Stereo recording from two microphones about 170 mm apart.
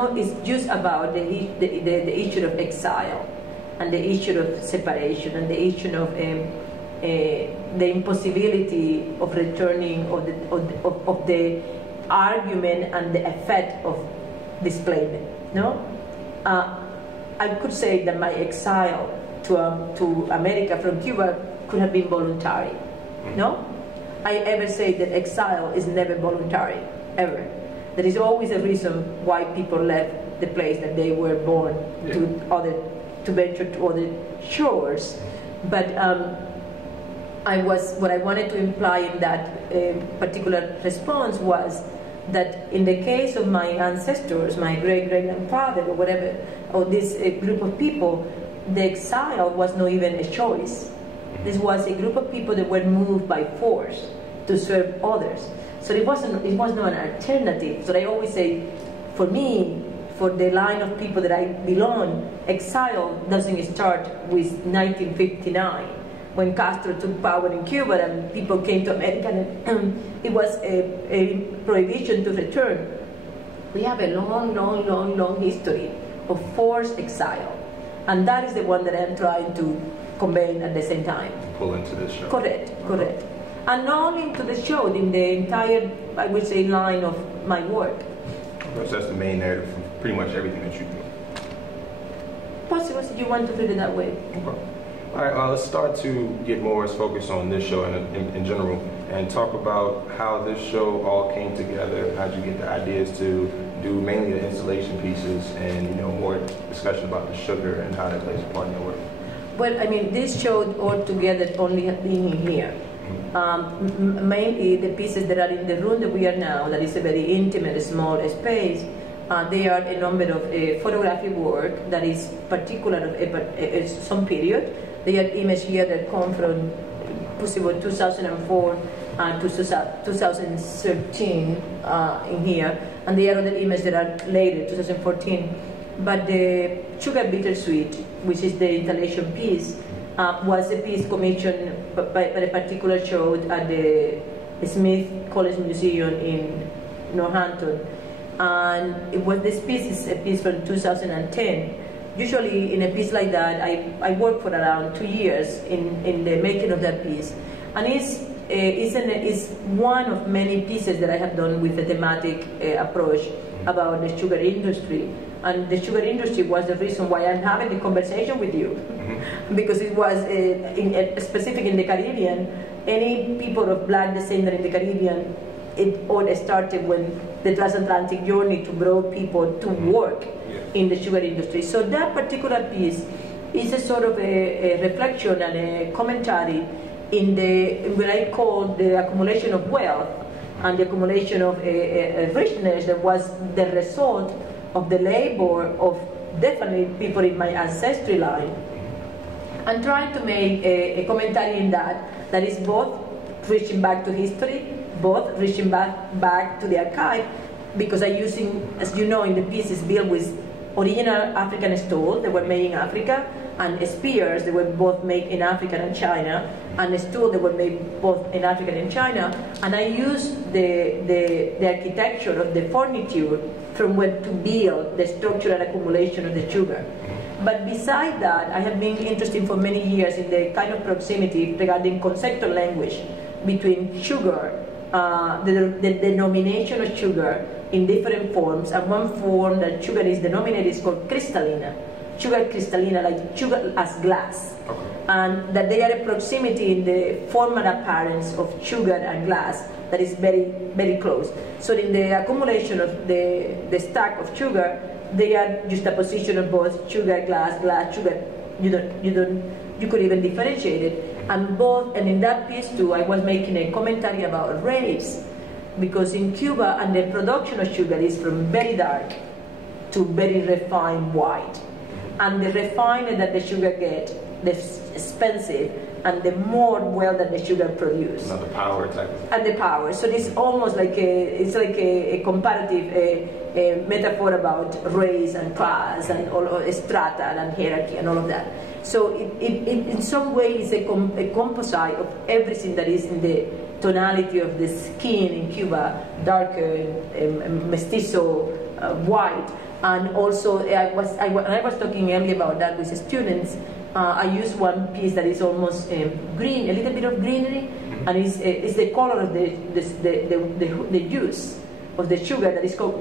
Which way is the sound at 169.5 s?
15° right (ahead or behind).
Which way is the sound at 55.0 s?
15° right (ahead or behind).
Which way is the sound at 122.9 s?
15° right (ahead or behind).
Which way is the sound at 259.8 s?
15° right (ahead or behind).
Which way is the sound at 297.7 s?
15° right (ahead or behind).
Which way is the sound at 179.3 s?
10° right (ahead or behind).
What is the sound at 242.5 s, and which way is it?
A woman's voice, 15° right (ahead or behind).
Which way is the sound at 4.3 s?
10° right (ahead or behind).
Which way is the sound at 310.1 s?
15° right (ahead or behind).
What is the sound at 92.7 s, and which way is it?
A man's voice, 15° right (ahead or behind).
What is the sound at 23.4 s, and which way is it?
A woman's voice, 15° right (ahead or behind).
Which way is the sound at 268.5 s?
15° right (ahead or behind).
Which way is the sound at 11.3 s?
15° right (ahead or behind).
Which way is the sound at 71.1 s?
15° right (ahead or behind).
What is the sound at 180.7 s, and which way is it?
A woman's voice, 15° right (ahead or behind).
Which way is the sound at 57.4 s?
15° right (ahead or behind).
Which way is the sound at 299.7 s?
15° right (ahead or behind).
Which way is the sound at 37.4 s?
15° right (ahead or behind).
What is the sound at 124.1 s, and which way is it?
A man's voice, 15° right (ahead or behind).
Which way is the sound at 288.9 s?
15° right (ahead or behind).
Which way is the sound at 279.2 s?
15° right (ahead or behind).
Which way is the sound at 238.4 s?
15° right (ahead or behind).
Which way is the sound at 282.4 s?
15° right (ahead or behind).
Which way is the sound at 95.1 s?
10° left (ahead or behind).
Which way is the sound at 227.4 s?
15° right (ahead or behind).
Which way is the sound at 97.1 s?
5° left (ahead or behind).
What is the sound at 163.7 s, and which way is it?
A woman's voice, 15° right (ahead or behind).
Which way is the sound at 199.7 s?
15° right (ahead or behind).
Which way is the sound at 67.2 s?
15° right (ahead or behind).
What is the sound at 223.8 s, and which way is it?
A woman's voice, 15° right (ahead or behind).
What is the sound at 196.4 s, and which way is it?
A woman's voice, 15° right (ahead or behind).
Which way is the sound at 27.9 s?
15° right (ahead or behind).